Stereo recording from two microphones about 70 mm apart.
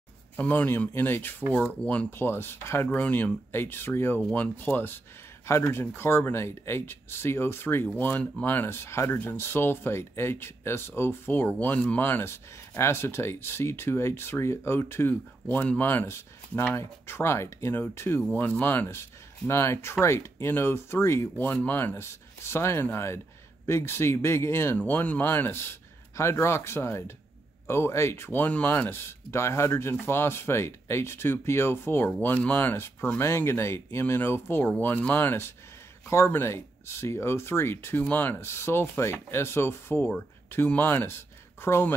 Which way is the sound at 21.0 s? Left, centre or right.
Left.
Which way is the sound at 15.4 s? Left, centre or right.
Left.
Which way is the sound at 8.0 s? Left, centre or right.
Left.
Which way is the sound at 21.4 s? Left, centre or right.
Left.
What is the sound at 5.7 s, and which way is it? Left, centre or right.
Speech, left.